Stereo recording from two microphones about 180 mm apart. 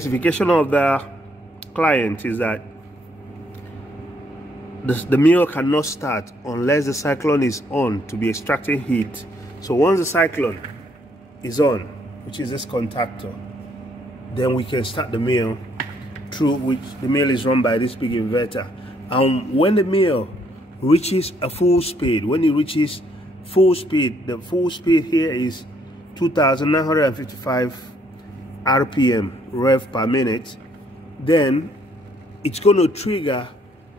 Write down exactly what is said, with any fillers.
Specification of the client is that the, the mill cannot start unless the cyclone is on to be extracting heat. So once the cyclone is on, which is this contactor, then we can start the mill, through which the mill is run by this big inverter. And when the mill reaches a full speed, when it reaches full speed, the full speed here is two thousand nine hundred fifty-five R P M rev per minute, then it's going to trigger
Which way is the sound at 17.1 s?
25° left (ahead or behind).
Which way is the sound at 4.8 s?
10° left (ahead or behind).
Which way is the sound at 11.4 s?
25° left (ahead or behind).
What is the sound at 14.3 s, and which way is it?
Speech, 30° left (ahead or behind).